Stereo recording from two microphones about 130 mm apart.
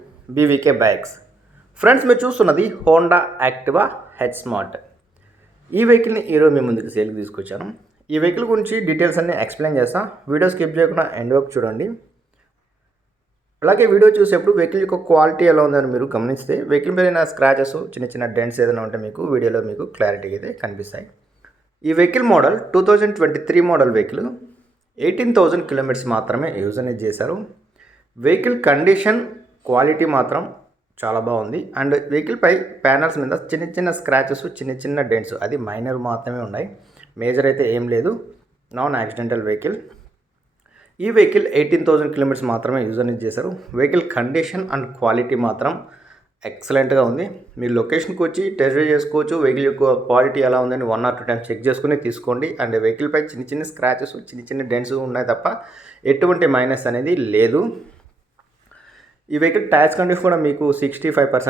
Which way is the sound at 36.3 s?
5° right (ahead or behind).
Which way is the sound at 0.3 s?
20° right (ahead or behind).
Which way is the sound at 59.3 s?
5° right (ahead or behind).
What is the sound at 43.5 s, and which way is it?
Speech, 5° right (ahead or behind).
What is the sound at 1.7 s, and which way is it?
Speech, 10° right (ahead or behind).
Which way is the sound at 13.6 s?
20° right (ahead or behind).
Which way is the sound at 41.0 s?
10° right (ahead or behind).